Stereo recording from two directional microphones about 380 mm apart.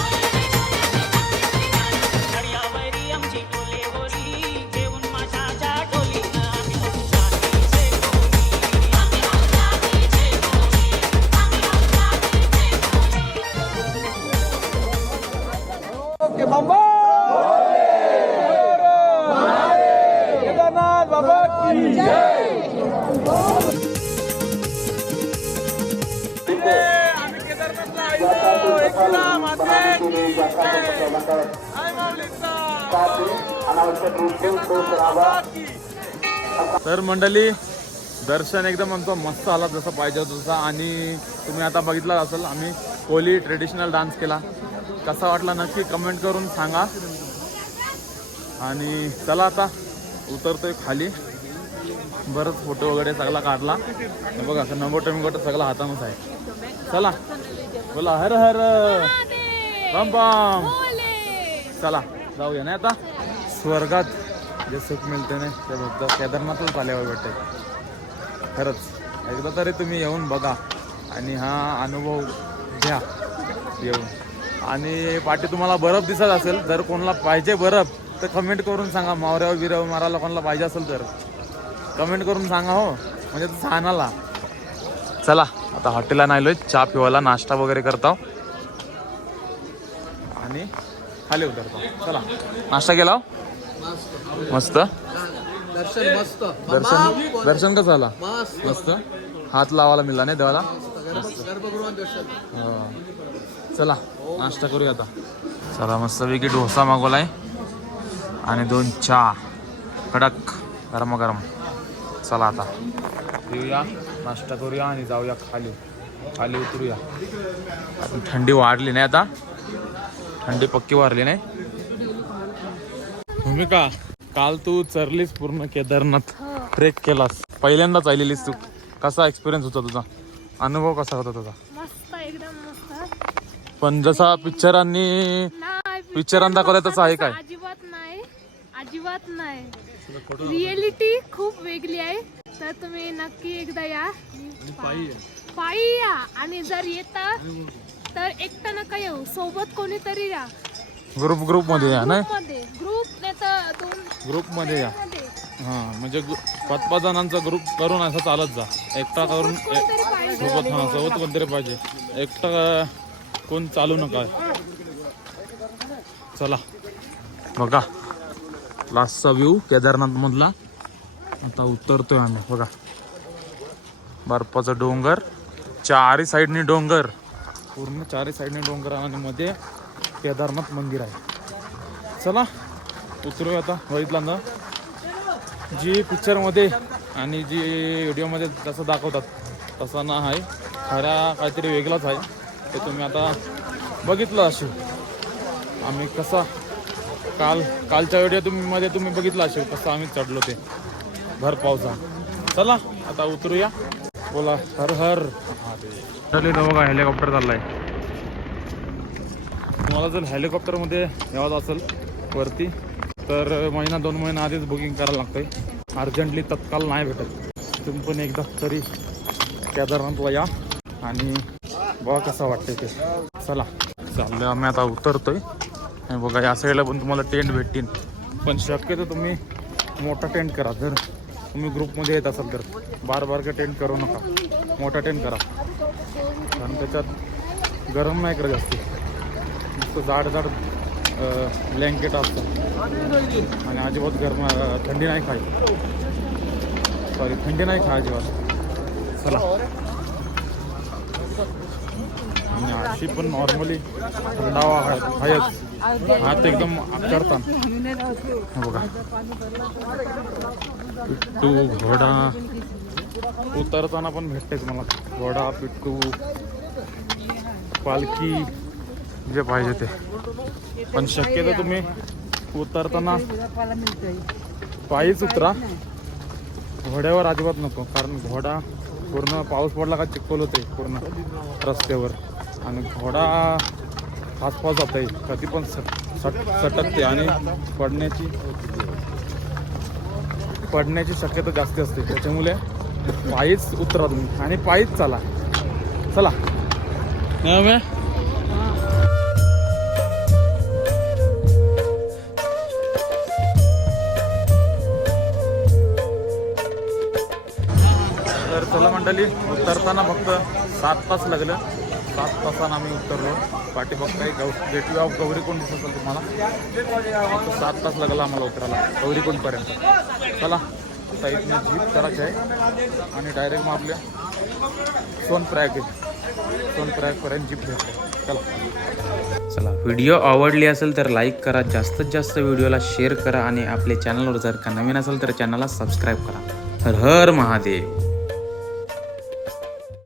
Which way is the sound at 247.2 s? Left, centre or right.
Centre.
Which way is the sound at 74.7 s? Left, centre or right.
Centre.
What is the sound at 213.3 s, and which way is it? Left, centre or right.
Speech, centre.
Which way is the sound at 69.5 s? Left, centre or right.
Centre.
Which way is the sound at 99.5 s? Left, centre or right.
Centre.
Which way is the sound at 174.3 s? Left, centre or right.
Centre.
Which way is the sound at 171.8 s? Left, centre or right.
Centre.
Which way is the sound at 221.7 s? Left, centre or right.
Right.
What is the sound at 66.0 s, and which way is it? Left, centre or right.
Speech, centre.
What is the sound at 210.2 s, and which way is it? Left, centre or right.
Speech, right.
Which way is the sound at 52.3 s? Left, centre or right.
Centre.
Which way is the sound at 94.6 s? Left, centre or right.
Centre.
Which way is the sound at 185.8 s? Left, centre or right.
Centre.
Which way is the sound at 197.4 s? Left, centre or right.
Centre.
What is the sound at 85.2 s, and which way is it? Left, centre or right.
Speech, centre.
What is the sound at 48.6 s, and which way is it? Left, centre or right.
Speech, centre.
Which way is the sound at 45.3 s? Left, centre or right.
Centre.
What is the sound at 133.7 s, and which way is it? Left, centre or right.
Speech, centre.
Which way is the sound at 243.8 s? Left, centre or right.
Centre.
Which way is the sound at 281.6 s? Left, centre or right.
Centre.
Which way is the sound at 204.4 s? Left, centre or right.
Centre.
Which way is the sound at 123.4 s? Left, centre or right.
Right.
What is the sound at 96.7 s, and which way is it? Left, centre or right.
A man's voice, centre.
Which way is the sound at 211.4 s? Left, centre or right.
Centre.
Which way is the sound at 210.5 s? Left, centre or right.
Centre.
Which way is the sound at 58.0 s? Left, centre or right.
Centre.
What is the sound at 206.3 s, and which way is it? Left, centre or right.
Speech, centre.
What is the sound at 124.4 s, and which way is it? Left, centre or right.
Speech, centre.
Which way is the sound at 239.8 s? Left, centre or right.
Centre.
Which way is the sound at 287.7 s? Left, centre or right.
Centre.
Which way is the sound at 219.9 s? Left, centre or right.
Centre.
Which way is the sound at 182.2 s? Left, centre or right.
Centre.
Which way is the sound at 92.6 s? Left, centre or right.
Centre.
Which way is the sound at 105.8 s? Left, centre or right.
Centre.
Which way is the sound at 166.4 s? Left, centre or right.
Centre.